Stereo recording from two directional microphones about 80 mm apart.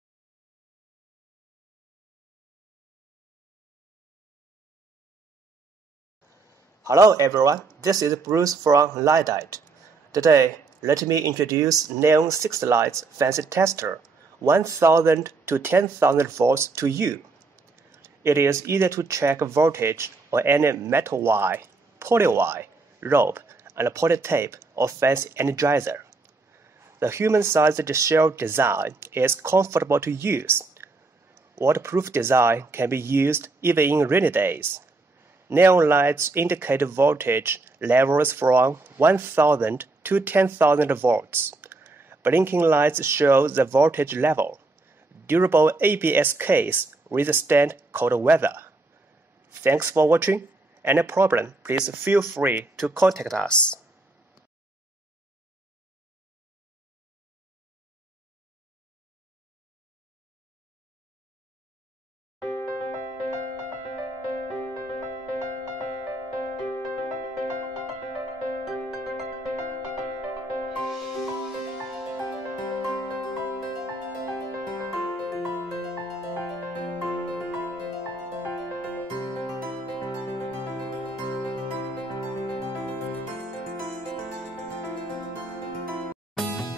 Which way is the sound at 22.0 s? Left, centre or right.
Right.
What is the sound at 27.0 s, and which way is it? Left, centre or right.
Speech, right.